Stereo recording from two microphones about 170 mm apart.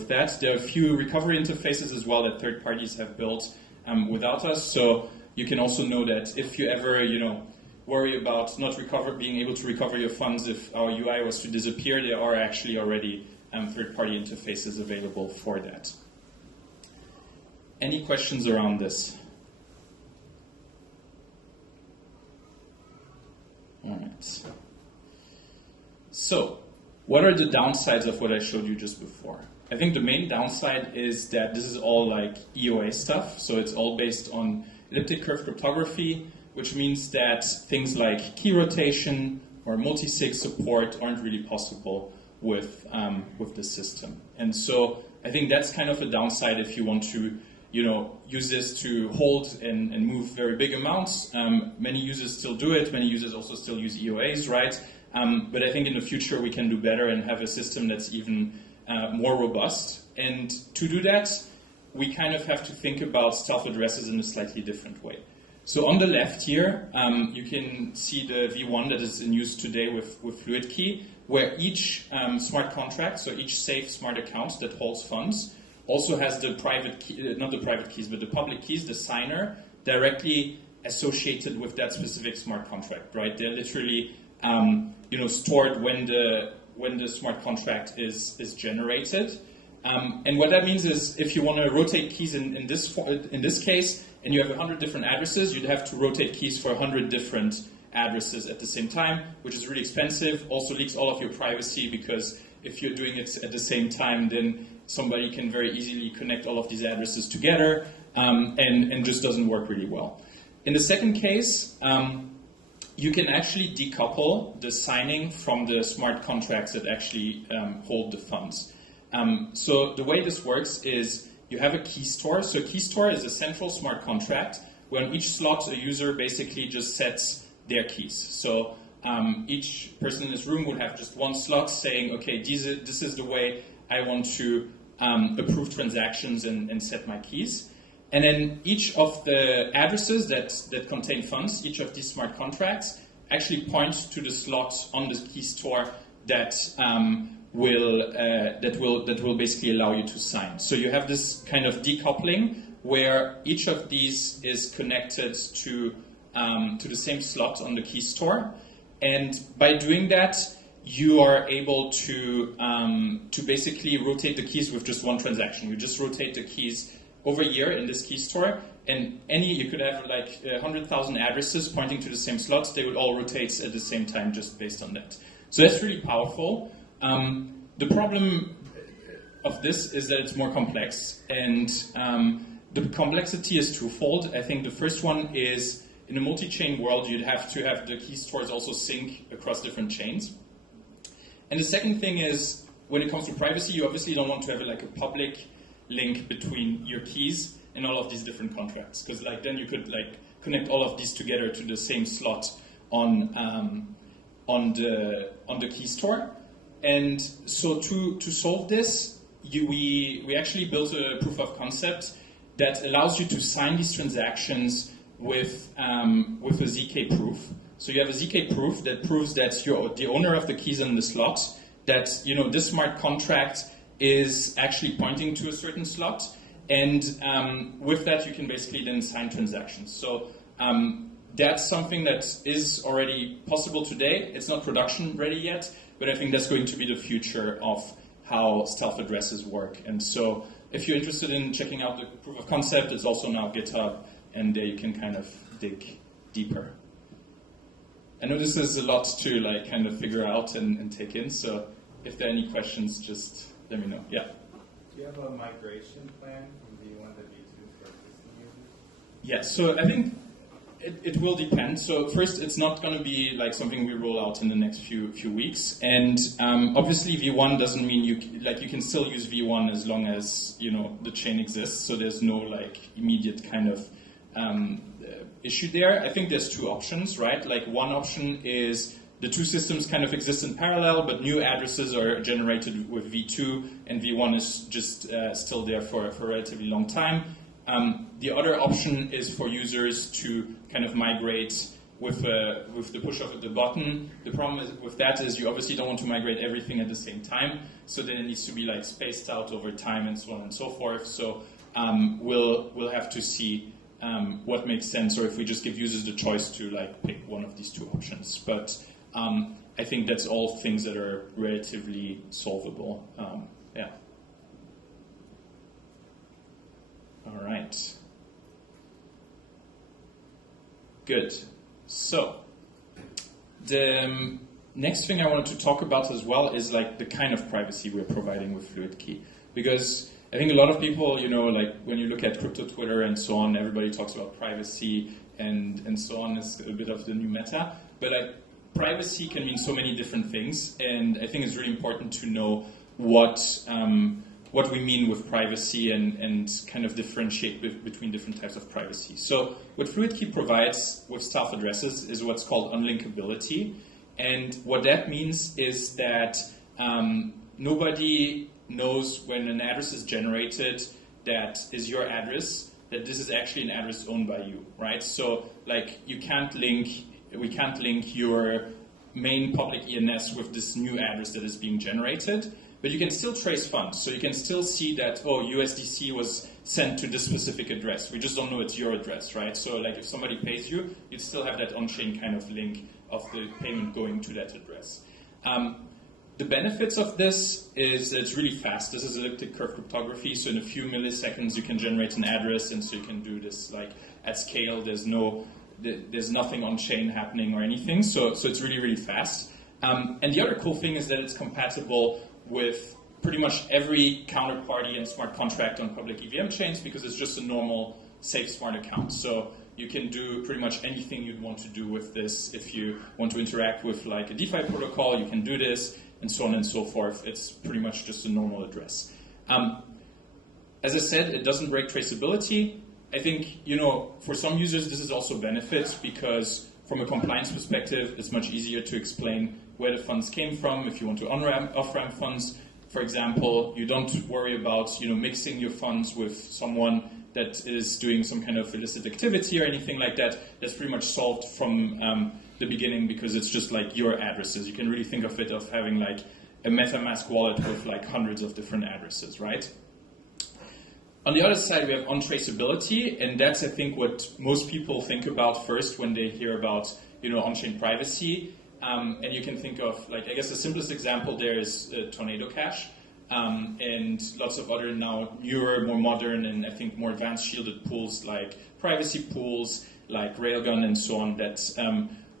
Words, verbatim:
that. There are a few recovery interfaces as well that third parties have built um, without us. So you can also know that if you ever, you know, worry about not recover, being able to recover your funds if our U I was to disappear, there are actually already um, third-party interfaces available for that. Any questions around this? All right. So, what are the downsides of what I showed you just before? I think the main downside is that this is all like E O A stuff, so it's all based on elliptic curve cryptography, which means that things like key rotation or multi-sig support aren't really possible with um, with the system. And so I think that's kind of a downside if you want to, you know, use this to hold and, and move very big amounts. Um, many users still do it. Many users also still use E O As, right? Um, but I think in the future we can do better and have a system that's even uh, more robust. And to do that, we kind of have to think about stealth addresses in a slightly different way. So on the left here, um, you can see the V one that is in use today with, with FluidKey, where each um, smart contract, so each safe smart account that holds funds, also has the private key, not the private keys, but the public keys, the signer, directly associated with that specific smart contract, right? They're literally, um, you know, stored when the when the smart contract is is generated. Um, and what that means is, if you want to rotate keys in, in this in this case, and you have a hundred different addresses, you'd have to rotate keys for a hundred different addresses at the same time, which is really expensive. Also leaks all of your privacy, because if you're doing it at the same time, then somebody can very easily connect all of these addresses together, um, and, and just doesn't work really well. In the second case, um, you can actually decouple the signing from the smart contracts that actually um, hold the funds. Um, so the way this works is you have a key store. So a key store is a central smart contract where on each slot a user basically just sets their keys. So um, each person in this room would have just one slot saying, okay, these are, this is the way I want to um, approve transactions and, and set my keys. And then each of the addresses that, that contain funds, each of these smart contracts, actually point to the slot on the key store that um, will uh, that will that will basically allow you to sign. So you have this kind of decoupling where each of these is connected to um, to the same slot on the key store, and by doing that, you are able to um, to basically rotate the keys with just one transaction. You just rotate the keys over here in this key store, and any you could have like one hundred thousand addresses pointing to the same slots. They would all rotate at the same time just based on that. So that's really powerful. Um, the problem of this is that it's more complex, and um, the complexity is twofold. I think the first one is, in a multi-chain world, you'd have to have the key stores also sync across different chains. And the second thing is, when it comes to privacy, you obviously don't want to have like a public link between your keys and all of these different contracts, because like then you could like connect all of these together to the same slot on um, on the on the key store. And so to to solve this, you, we we actually built a proof of concept that allows you to sign these transactions with um, with a Z K proof. So you have a Z K proof that proves that you're the owner of the keys in the slot, that you know this smart contract is actually pointing to a certain slot, and um, with that you can basically then sign transactions. So um, that's something that is already possible today. It's not production ready yet, but I think that's going to be the future of how stealth addresses work. And so if you're interested in checking out the proof of concept, it's also now GitHub, and there you can kind of dig deeper. I know this is a lot to like kind of figure out and, and take in, so if there are any questions, just let me know. Yeah? Do you have a migration plan from V one to V two for existing users? Yeah, so I think it, it will depend. So first, it's not going to be like something we roll out in the next few few weeks, and um, obviously V one doesn't mean you like you can still use V one as long as you know the chain exists. So there's no like immediate kind of um, issue there. I think there's two options, right? Like one option is the two systems kind of exist in parallel, but new addresses are generated with V two, and V one is just uh, still there for, for a relatively long time. Um, the other option is for users to kind of migrate with uh, with the push of the button. The problem is, with that is you obviously don't want to migrate everything at the same time, so then it needs to be like spaced out over time and so on and so forth. So um, we'll we'll have to see um, what makes sense, or if we just give users the choice to like pick one of these two options. But um, I think that's all things that are relatively solvable. Um, yeah. All right. Good. So the um, next thing I wanted to talk about as well is like the kind of privacy we're providing with FluidKey, because I think a lot of people, you know, like when you look at crypto Twitter and so on, everybody talks about privacy and and so on. It's a bit of the new meta, but like privacy can mean so many different things, and I think it's really important to know what um, what we mean with privacy and, and kind of differentiate be- between different types of privacy. So what FluidKey provides with staff addresses is what's called unlinkability. And what that means is that um, nobody knows when an address is generated that is your address, that this is actually an address owned by you, right? So like you can't link, we can't link your main public E N S with this new address that is being generated. But you can still trace funds, so you can still see that, oh, U S D C was sent to this specific address. We just don't know it's your address, right? So like if somebody pays you, you'd still have that on-chain kind of link of the payment going to that address. Um, the benefits of this is it's really fast. This is elliptic curve cryptography, so in a few milliseconds you can generate an address, and so you can do this like at scale. There's no, there's nothing on-chain happening or anything, so, so it's really, really fast. Um, and the other cool thing is that it's compatible with pretty much every counterparty and smart contract on public E V M chains, because it's just a normal safe smart account. So you can do pretty much anything you'd want to do with this. If you want to interact with like a DeFi protocol, you can do this, and so on and so forth. It's pretty much just a normal address. Um, as I said, it doesn't break traceability. I think, you know, for some users this is also benefits, because from a compliance perspective, it's much easier to explain where the funds came from. If you want to on-ramp, off-ramp funds, for example, you don't worry about, you know, mixing your funds with someone that is doing some kind of illicit activity or anything like that. That's pretty much solved from um, the beginning, because it's just like your addresses. You can really think of it of having like a MetaMask wallet with like hundreds of different addresses, right? On the other side, we have untraceability, and that's, I think, what most people think about first when they hear about, you know, on-chain privacy. Um, and you can think of, like, I guess the simplest example there is uh, Tornado Cash, um, and lots of other now newer, more modern, and I think more advanced shielded pools like privacy pools, like Railgun and so on, that um,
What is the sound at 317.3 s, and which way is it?
A man's voice, 55° left (ahead or behind).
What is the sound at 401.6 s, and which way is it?
A man's voice, 55° left (ahead or behind).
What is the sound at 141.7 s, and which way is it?
A man's voice, 55° left (ahead or behind).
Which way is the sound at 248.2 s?
55° left (ahead or behind).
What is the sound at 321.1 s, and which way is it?
A man's voice, 55° left (ahead or behind).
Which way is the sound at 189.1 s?
55° left (ahead or behind).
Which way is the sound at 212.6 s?
55° left (ahead or behind).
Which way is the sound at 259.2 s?
55° left (ahead or behind).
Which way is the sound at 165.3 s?
55° left (ahead or behind).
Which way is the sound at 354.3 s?
55° left (ahead or behind).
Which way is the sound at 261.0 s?
55° left (ahead or behind).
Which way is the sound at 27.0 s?
55° left (ahead or behind).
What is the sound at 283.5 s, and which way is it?
A man's voice, 55° left (ahead or behind).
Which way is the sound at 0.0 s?
55° left (ahead or behind).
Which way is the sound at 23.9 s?
55° left (ahead or behind).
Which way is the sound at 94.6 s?
55° left (ahead or behind).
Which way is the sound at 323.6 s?
55° left (ahead or behind).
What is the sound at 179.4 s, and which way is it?
Speech, 55° left (ahead or behind).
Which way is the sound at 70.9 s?
55° left (ahead or behind).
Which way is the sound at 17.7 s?
55° left (ahead or behind).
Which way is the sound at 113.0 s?
55° left (ahead or behind).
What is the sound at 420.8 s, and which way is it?
A man's voice, 55° left (ahead or behind).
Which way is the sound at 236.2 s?
55° left (ahead or behind).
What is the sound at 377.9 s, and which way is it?
A man's voice, 55° left (ahead or behind).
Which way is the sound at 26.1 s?
55° left (ahead or behind).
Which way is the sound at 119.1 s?
55° left (ahead or behind).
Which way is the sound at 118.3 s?
55° left (ahead or behind).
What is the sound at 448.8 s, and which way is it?
Speech, 55° left (ahead or behind).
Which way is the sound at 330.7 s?
55° left (ahead or behind).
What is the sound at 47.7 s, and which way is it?
A man's voice, 55° left (ahead or behind).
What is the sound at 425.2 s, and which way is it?
Speech, 55° left (ahead or behind).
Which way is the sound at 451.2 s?
55° left (ahead or behind).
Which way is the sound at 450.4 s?
55° left (ahead or behind).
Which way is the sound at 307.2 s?
55° left (ahead or behind).